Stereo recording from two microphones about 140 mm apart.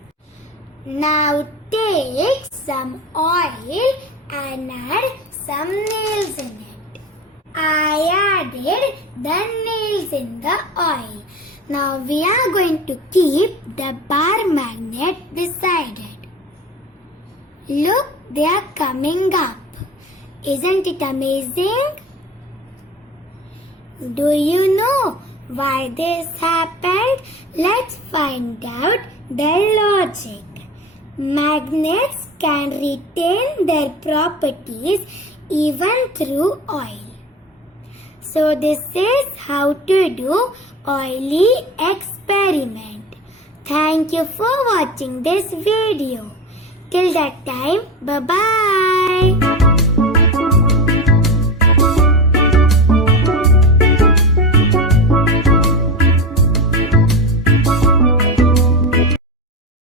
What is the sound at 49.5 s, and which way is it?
Music, centre (ahead or behind).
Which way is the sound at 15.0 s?
75° left (ahead or behind).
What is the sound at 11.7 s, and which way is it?
A child's voice, 70° left (ahead or behind).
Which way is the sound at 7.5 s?
90° left.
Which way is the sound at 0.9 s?
55° left (ahead or behind).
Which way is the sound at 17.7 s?
70° left (ahead or behind).